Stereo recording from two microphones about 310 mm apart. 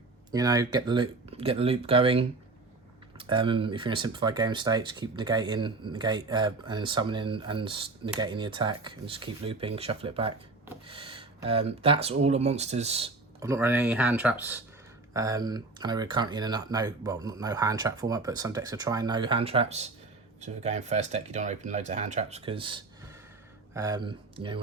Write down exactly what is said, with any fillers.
you know, get the loop, get the loop going. Um, if you're in a simplified game state, just keep negating, negate, uh, and summoning and negating the attack, and just keep looping, shuffle it back. Um, that's all the monsters. I've not run any hand traps. Um, I know we're currently in a no, no, well, not no hand trap format, but some decks are trying no hand traps. So if you're going first deck, you don't open loads of hand traps because, um, you know,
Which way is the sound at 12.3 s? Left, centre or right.
Right.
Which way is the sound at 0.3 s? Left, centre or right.
Centre.